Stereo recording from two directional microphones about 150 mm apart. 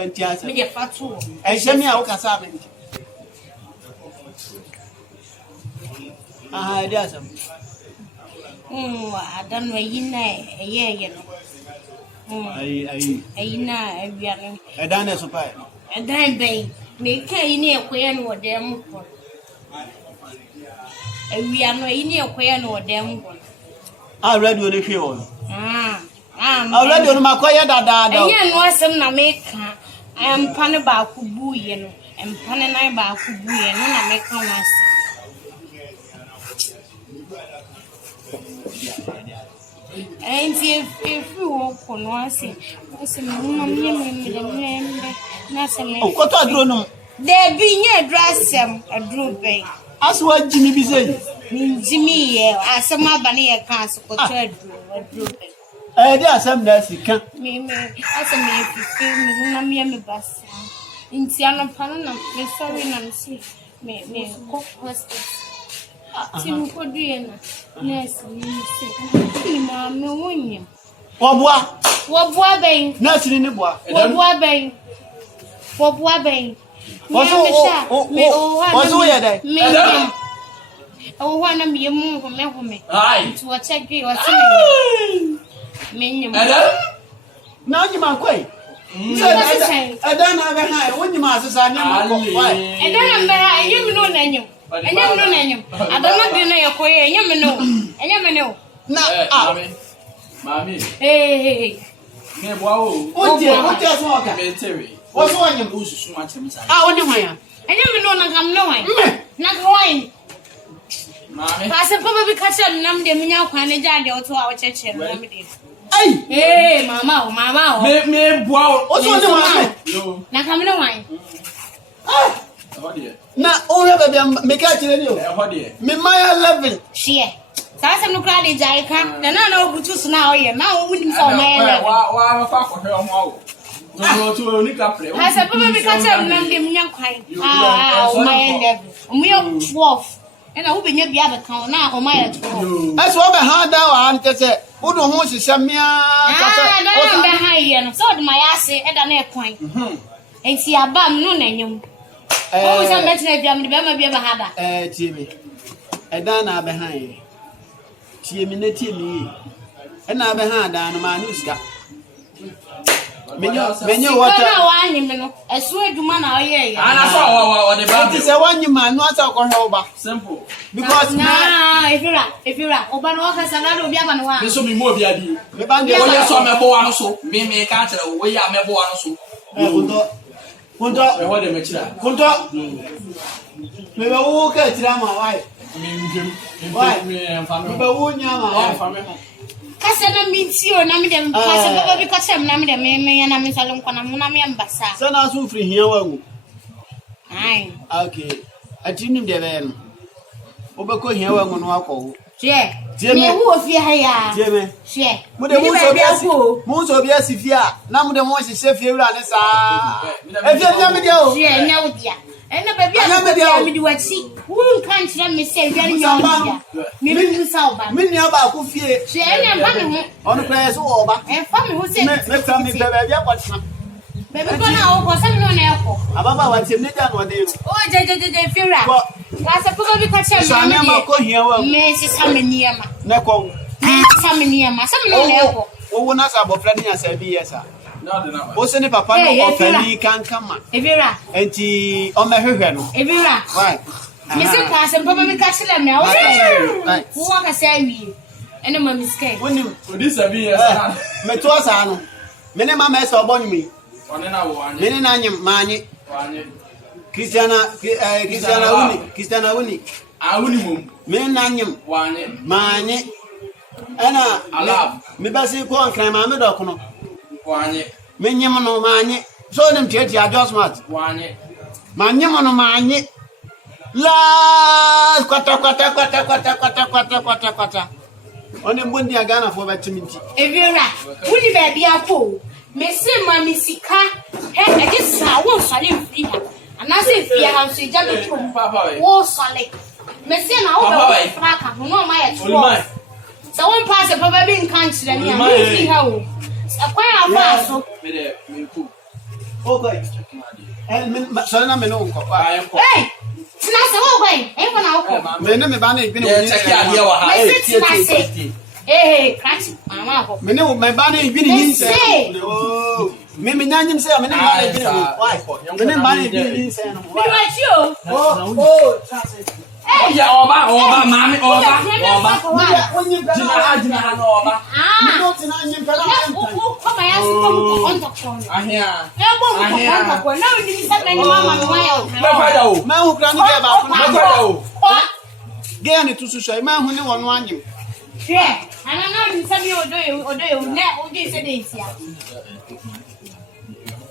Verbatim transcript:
Me get fat too. And she me a kasa me. Ah, there's some. Hmm, I don't know yin na ye ye no. Hmm. Ai ai. Ai na e bia no. E dan na so pa. E dan ben. Me kai ni e koye no dem ko. E bia no yi ni e koye no dem ko. Ah, radio ni hwe won. Ah. Ah, radio no makoye dada da. E ye no asem na me ka. Am pane ba ku buye no. Am pane na ba ku buye no na me ka wase. And if you walk on once, I said, no, nothing. Oh, what I don't know. There be near dress him a drooping. As what Jimmy be saying. Jimmy, as some bunny a castle for third drooping. Eh, there are some that you can't. Me, as a man, you feel me, no, me, bus. In Tiana Panama, me, sorry, Nancy, me, me, cook hostess. Tim Codriana, yes, you mamma, win you. What what what bang? Nothing in the bois. What what bang? What what bang? What's all? What's all that? Me, oh, one of you move from me. Aye, to a check you or something. Minion. Now you might quay. I don't have a high when you masters are not. And then I'm you know, Nanu. And you know, Nanu. I don't know your quay, and you know. And you know. No, Mammy. Hey, hey, wow. Oh, dear, what does walk? What's one you lose so much? How do I? And you know, I'm knowing. Not going. I said, probably catch a number of minutes when they died to our church. Hey, hey, Mamma, Mamma, me, wow. What's on the wine? Now come in a wine. Ah, now, all of them make out you. Me, my eleven. She. That's a no credit, Jaica. And I know who choose now. Now, wouldn't so man. Why, for her mouth. No, to a nickel play. I said, probably catch a number of young kind. Ah, my eleven. We are wolf. And I hope you be able to count now on my twelve. That's what I had down. I said, who don't want to send me? I don't know behind you. So my ass at an airpoint. And see a bum, no name. Oh, some better if you never ever had a Jimmy. And then I'm behind. Jimmy, Timmy. And I'm behind on my news car. When you watch a I swear to man, I saw what the is a one you man, not a simple. Because now, if you're right, if you're right, open all has another Yaman. This will be more Biadi. The band saw my boy so, me may catch a way out my boy so. What the mature? Contact. We will walk at Rama. Why? Why? Me and family. Kasana mintio na me dem pasa baba bi kwatem na me dem me na me salon kwana mu na me mbasa. Sana asu free hia wagu. Ai. Okay. Atini de be no. Obeko hia wagu no akọ. Che. Me hu ofie ha ya. Che me. Che. Mo de mo so bi asi. Mo so bi asi fia. Na mo de mo hye fie wura ne sa. E fie fie me de o. Che nya wo dia. Ena baby a me di wachi. Who can't let me say very young. Me me sa oba. Me nia ba ku fie. Che ena ba me ho. Onu kra so oba. E fa me ho say. Me fa me baby a kwatena. Baby ko na o ko sa me no na ekọ. Ababa wa tem ne ja no de no. O je je je fie ra. Ka sa ko bi ka che me. Sa me ma ko hia wa. Me si sa me niema. Ne ko. Sa me niema. Sa me no na ekọ. O wo na sa bofra ni asa bi yesa. O se ne papa no ofani kankama. Evira. Enti o mehwehwe no. Evira. Right. Me se kwa se papa me ka chile me. Right. Wo ka se awie. Ene ma miske. Woni odisa bi yesa. Me to asa no. Me ne mama esa obonyu mi. One na wo anye. Me ne na anyem maanye. Wanye. Christiana eh Christiana uni, Christiana uni. A uni mum. Me na anyem. Wanye. Maanye. Ana ala. Me ba se ko ankran ma me doko no. Wanye. Me nyem no maanye. So them tete adjustment. Wanye. Ma nyem no maanye. La kwata kwata kwata kwata kwata kwata kwata kwata. Oni mbondi ya Ghana for betiminti. Evira, wuni baby apo. Me se mami sika. He e just sa wo sale free ha. Ana se free ha so ja do to papa we. Wo sale. Me se na wo be fraka ho no ma ye to. So one pass papa be nkan kire me a free ha wo. Akwa afa so. Me de me ku. Okay. El me so na me no nko pa enko. Hey! Tina se wo gwen. E ko na wo. Me ne me ba na ibini wo ni. Check ya here wa ha. Eh, eh, crash. Mama ko. Me ne me ba na ibini ni se. Oh. Me me nyanyim se me ne ba na ibini wo. Why? Me ne ba na ibini ni se no. Me wa chi o. Oh, oh, chance. Eh, ya oba, oba, mami, oba, oba. Jina jina no oba. Ah. Me no tina nyim ka na. O ko ma ya si ko ko on top on. Ahia. E bo ko on top on. Na o ni sa na ni mama no ya o. Me fa da o. Me hu kra ni be ba ko. Me fa da o. Ge ni tu su so. Me hu ni wonu anyim. Hwe. Ana na ni sa mi odo odo ne o ge se de tia.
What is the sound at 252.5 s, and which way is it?
A man's voice, 35° left (ahead or behind).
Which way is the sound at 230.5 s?
35° left (ahead or behind).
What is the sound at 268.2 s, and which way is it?
A man's voice, 35° left (ahead or behind).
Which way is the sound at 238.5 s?
35° left (ahead or behind).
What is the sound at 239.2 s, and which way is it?
A woman's voice, 25° left (ahead or behind).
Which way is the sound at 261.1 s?
35° left (ahead or behind).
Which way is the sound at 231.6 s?
20° left (ahead or behind).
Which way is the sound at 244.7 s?
25° left (ahead or behind).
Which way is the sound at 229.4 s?
25° left (ahead or behind).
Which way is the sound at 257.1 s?
35° left (ahead or behind).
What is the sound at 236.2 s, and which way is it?
Speech, 35° left (ahead or behind).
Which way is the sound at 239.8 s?
35° left (ahead or behind).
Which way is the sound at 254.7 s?
35° left (ahead or behind).